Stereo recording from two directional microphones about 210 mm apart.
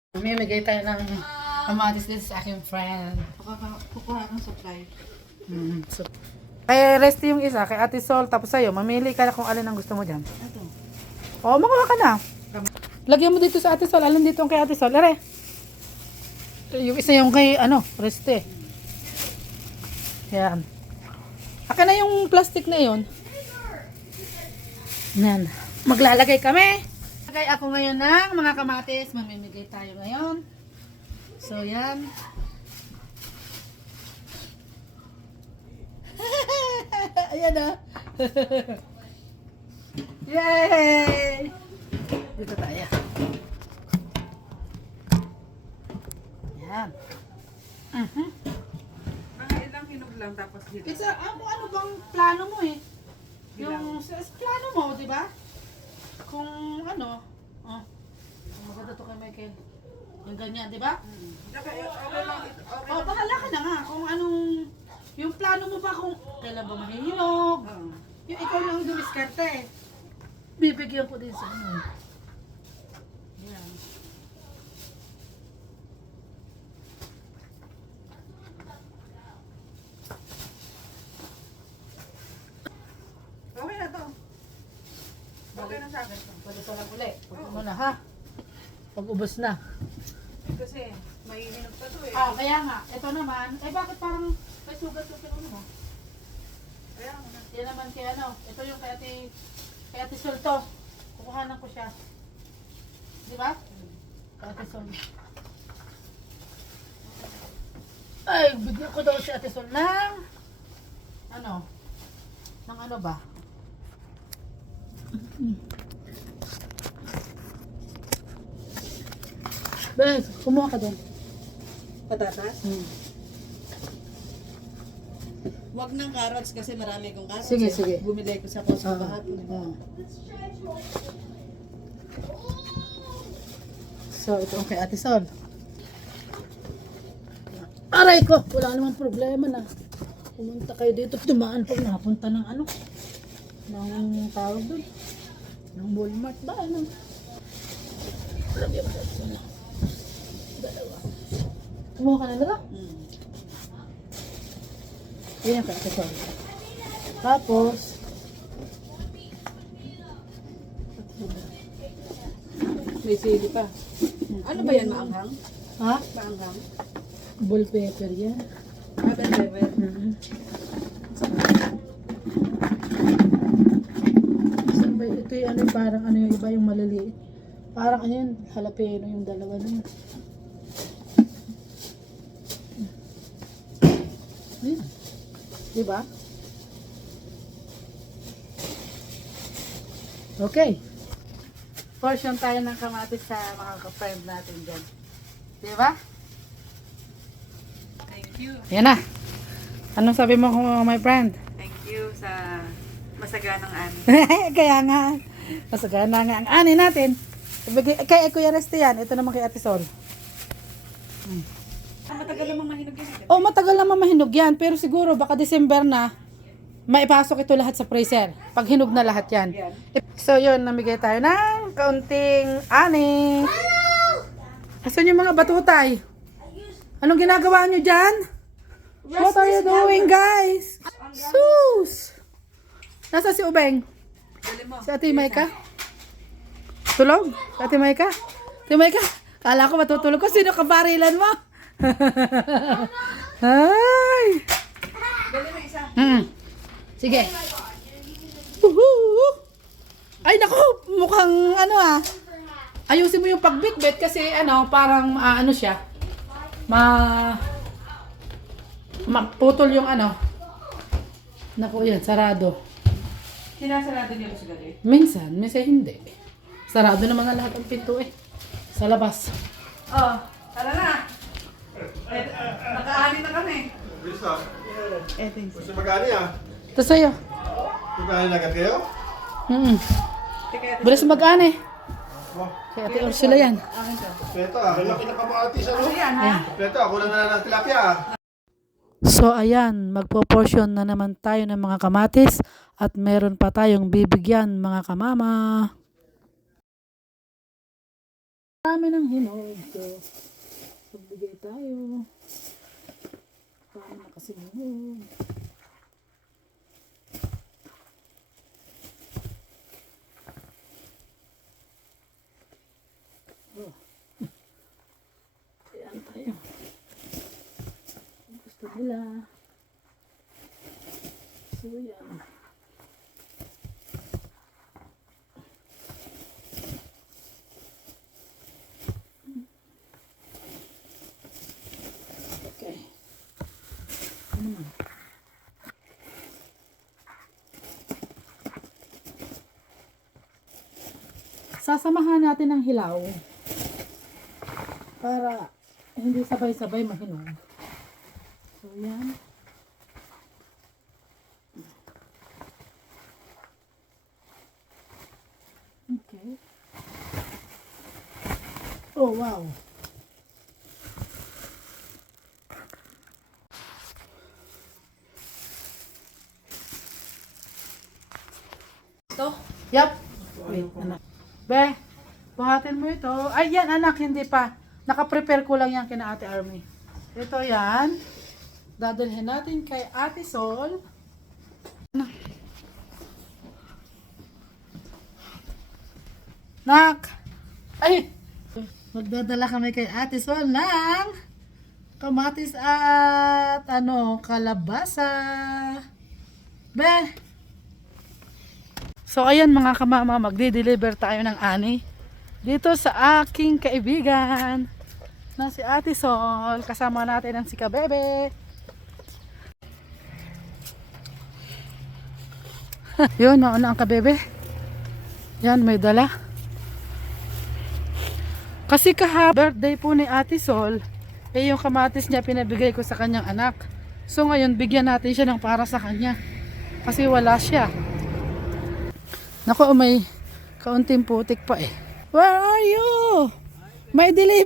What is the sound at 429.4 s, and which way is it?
Speech, 20° right (ahead or behind).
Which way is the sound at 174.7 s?
10° left (ahead or behind).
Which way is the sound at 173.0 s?
5° right (ahead or behind).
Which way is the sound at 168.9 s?
5° right (ahead or behind).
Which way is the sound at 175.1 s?
5° right (ahead or behind).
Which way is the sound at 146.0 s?
15° left (ahead or behind).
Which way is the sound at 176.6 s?
15° left (ahead or behind).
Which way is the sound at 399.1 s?
Centre (ahead or behind).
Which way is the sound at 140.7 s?
5° left (ahead or behind).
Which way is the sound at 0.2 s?
15° right (ahead or behind).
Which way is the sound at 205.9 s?
20° right (ahead or behind).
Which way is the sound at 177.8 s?
Centre (ahead or behind).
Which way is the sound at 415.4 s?
15° right (ahead or behind).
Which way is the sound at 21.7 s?
20° left (ahead or behind).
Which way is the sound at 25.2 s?
15° left (ahead or behind).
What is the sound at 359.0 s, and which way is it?
Speech, 15° right (ahead or behind).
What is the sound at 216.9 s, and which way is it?
A woman's voice, 35° right (ahead or behind).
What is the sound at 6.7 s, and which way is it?
A woman's voice, centre (ahead or behind).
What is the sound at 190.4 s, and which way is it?
Speech, 5° left (ahead or behind).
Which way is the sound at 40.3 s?
10° left (ahead or behind).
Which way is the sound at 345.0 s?
15° right (ahead or behind).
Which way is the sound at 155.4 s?
Centre (ahead or behind).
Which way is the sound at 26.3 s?
Centre (ahead or behind).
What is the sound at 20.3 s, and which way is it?
A woman's voice, 10° left (ahead or behind).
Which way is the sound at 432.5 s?
30° right (ahead or behind).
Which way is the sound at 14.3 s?
10° left (ahead or behind).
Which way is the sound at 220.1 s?
Centre (ahead or behind).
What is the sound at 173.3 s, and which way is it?
Vehicle, 5° left (ahead or behind).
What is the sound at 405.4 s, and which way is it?
Speech, 15° left (ahead or behind).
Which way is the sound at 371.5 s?
10° left (ahead or behind).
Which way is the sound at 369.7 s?
10° left (ahead or behind).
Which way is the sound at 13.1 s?
30° left (ahead or behind).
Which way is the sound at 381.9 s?
Centre (ahead or behind).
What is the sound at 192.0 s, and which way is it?
Speech, 5° left (ahead or behind).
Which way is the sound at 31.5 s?
15° left (ahead or behind).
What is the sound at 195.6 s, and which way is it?
Speech, 10° left (ahead or behind).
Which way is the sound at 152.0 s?
20° right (ahead or behind).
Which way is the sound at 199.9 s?
10° right (ahead or behind).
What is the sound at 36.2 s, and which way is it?
Baby laughter, 20° left (ahead or behind).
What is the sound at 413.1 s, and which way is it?
Speech, 15° right (ahead or behind).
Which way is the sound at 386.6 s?
10° right (ahead or behind).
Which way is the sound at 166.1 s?
35° right (ahead or behind).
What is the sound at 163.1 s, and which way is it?
Speech, 25° right (ahead or behind).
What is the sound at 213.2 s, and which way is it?
A woman's voice, 20° right (ahead or behind).